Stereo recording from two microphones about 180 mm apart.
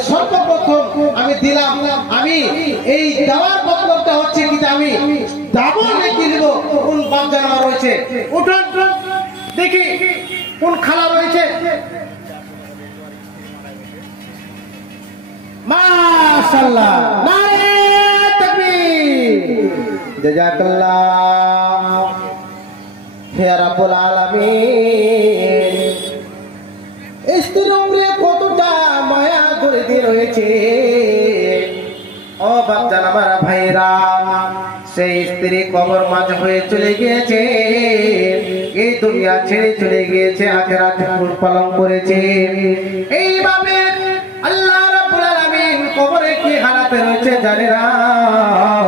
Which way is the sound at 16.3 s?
30° right (ahead or behind).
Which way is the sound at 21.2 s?
40° right (ahead or behind).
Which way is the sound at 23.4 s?
30° right (ahead or behind).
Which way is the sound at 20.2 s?
45° right (ahead or behind).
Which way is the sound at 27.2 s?
30° right (ahead or behind).